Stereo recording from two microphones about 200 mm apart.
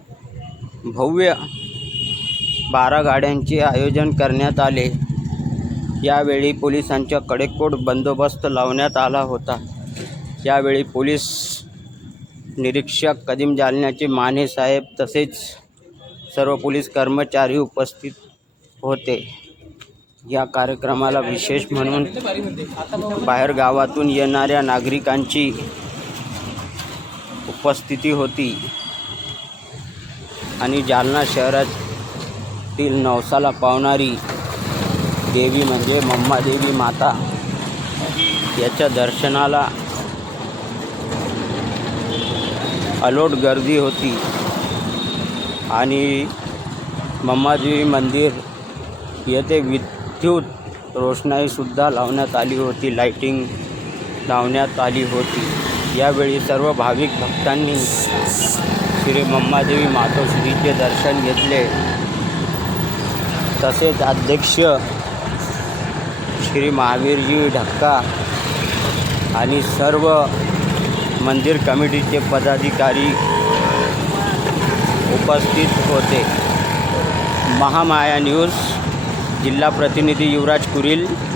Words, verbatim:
भव्य बारा गाड्यांचे आयोजन करण्यात आले। यावेळी पोलिसांचा कडेकोट बंदोबस्त लावण्यात आला होता। यावेळी पोलीस निरीक्षक कदीम जालन्याचे माने साहेब तसेच सर्व पोलीस कर्मचारी उपस्थित होते। या कार्यक्रमाला विशेष म्हणून बाहेर गावातून येणाऱ्या नागरिकांची उपस्थिती होती आणि जालना शहरातील नवसाला पावणारी देवी म्हणजे मम्मादेवी माता याच्या दर्शनाला अलोट गर्दी होती आणि मम्मादेवी मंदिर येथे विद्युत रोषणाईसुद्धा लावण्यात आली होती, लाइटिंग लावण्यात आली होती। यावेळी सर्व भाविक भक्तांनी श्री मम्मादेवी मातोश्रीचे दर्शन घेतले। तसेच अध्यक्ष श्री महावीरजी ढक्का आणि सर्व मंदिर कमिटीचे पदाधिकारी उपस्थित होते। महामाया न्यूज जिल्हा प्रतिनिधी युवराज कुरील।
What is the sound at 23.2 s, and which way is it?
A man's voice, 5° right (ahead or behind).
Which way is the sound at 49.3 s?
10° right (ahead or behind).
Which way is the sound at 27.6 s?
Centre (ahead or behind).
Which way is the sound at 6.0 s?
5° right (ahead or behind).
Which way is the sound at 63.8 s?
15° right (ahead or behind).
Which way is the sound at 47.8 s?
15° right (ahead or behind).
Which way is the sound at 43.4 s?
5° left (ahead or behind).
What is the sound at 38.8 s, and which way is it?
Speech, centre (ahead or behind).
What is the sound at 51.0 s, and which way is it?
Speech, 15° right (ahead or behind).